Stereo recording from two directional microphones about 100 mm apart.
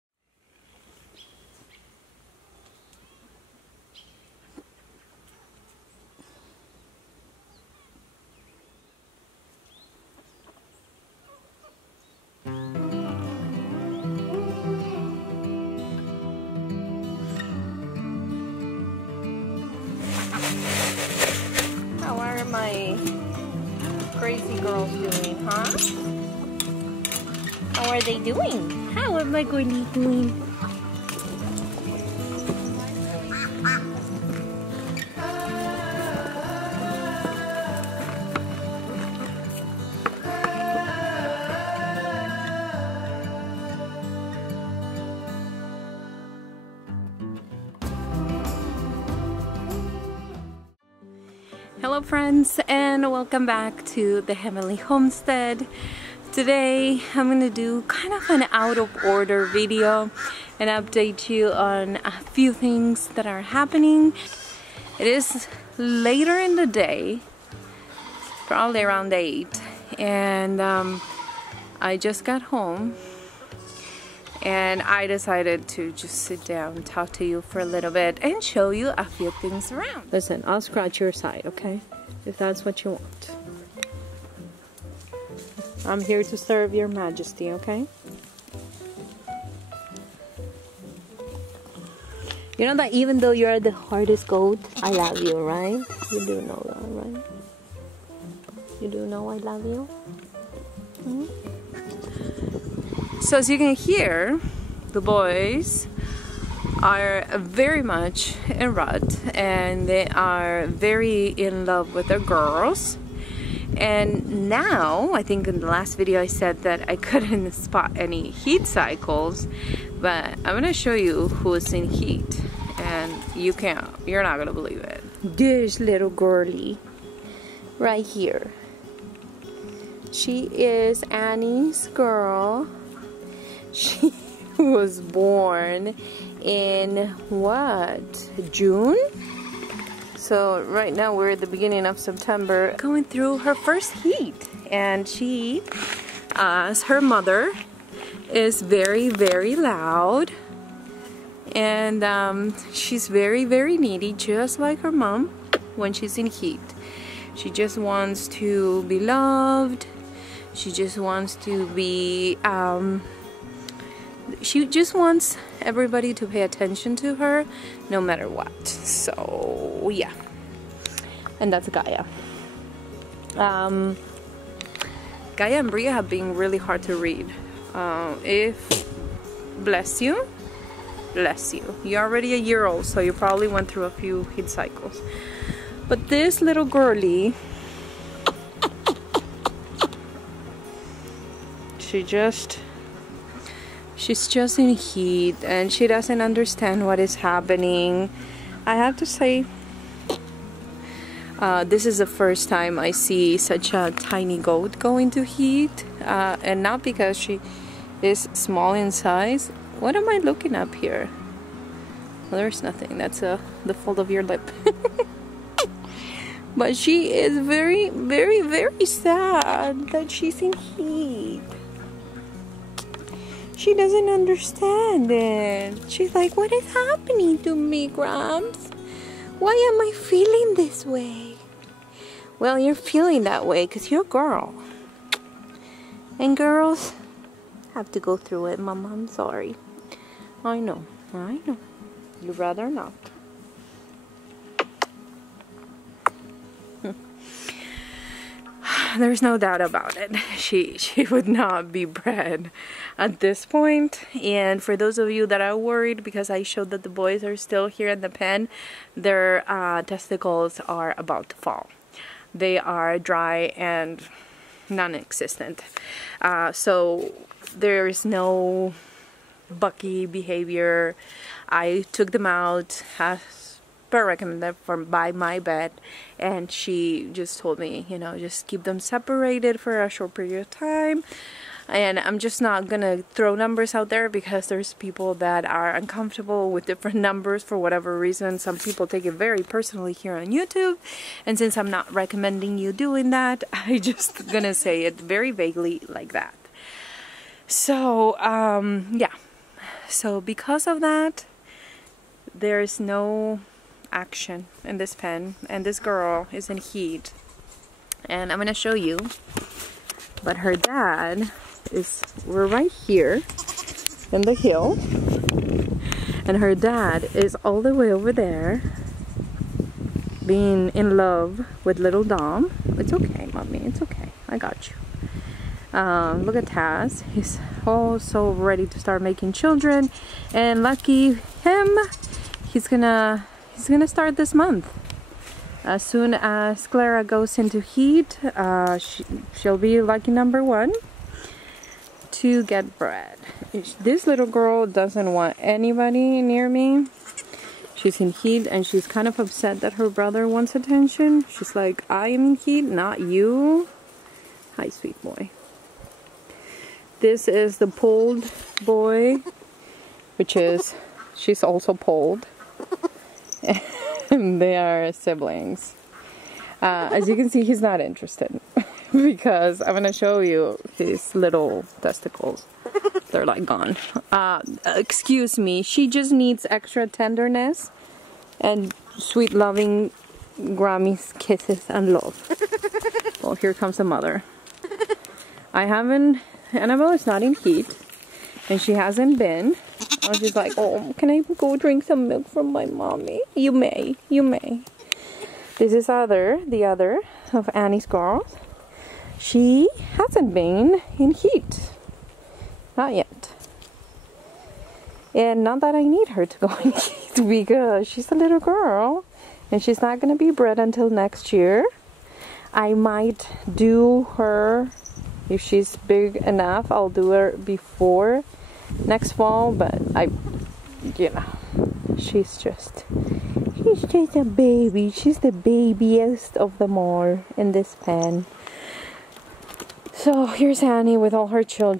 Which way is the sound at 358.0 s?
10° right (ahead or behind).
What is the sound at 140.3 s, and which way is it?
Speech, 35° right (ahead or behind).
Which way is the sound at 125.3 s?
35° right (ahead or behind).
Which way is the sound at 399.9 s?
20° right (ahead or behind).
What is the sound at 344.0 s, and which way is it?
Speech, 30° right (ahead or behind).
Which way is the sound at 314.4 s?
30° right (ahead or behind).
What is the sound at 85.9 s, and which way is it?
A woman's voice, 35° right (ahead or behind).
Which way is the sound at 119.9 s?
5° left (ahead or behind).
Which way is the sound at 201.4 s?
Centre (ahead or behind).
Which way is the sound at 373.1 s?
70° right (ahead or behind).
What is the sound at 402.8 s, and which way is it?
Speech, 10° right (ahead or behind).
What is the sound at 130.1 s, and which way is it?
Speech, 35° right (ahead or behind).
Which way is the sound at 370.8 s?
20° right (ahead or behind).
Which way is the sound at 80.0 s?
40° right (ahead or behind).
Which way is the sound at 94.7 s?
20° left (ahead or behind).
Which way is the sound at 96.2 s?
15° right (ahead or behind).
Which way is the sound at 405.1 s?
15° right (ahead or behind).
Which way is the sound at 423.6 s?
15° right (ahead or behind).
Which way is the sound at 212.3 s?
5° right (ahead or behind).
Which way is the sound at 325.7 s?
5° right (ahead or behind).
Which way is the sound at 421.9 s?
10° right (ahead or behind).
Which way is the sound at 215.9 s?
Centre (ahead or behind).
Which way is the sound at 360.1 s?
20° right (ahead or behind).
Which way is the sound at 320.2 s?
Centre (ahead or behind).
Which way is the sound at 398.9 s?
25° right (ahead or behind).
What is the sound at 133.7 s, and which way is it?
Speech, 35° right (ahead or behind).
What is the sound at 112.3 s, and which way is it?
Speech, 20° left (ahead or behind).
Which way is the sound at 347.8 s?
55° right (ahead or behind).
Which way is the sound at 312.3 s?
Centre (ahead or behind).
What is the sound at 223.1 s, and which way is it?
Speech, centre (ahead or behind).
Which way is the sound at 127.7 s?
45° right (ahead or behind).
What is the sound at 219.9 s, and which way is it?
Speech, 5° right (ahead or behind).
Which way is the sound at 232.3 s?
5° right (ahead or behind).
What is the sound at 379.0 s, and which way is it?
Speech, 5° right (ahead or behind).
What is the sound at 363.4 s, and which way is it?
A woman's voice, 25° right (ahead or behind).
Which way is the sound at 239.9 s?
10° right (ahead or behind).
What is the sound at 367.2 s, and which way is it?
A woman's voice, 40° right (ahead or behind).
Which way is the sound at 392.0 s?
20° right (ahead or behind).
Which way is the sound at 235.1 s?
Centre (ahead or behind).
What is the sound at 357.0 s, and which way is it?
Speech, 30° right (ahead or behind).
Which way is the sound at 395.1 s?
20° right (ahead or behind).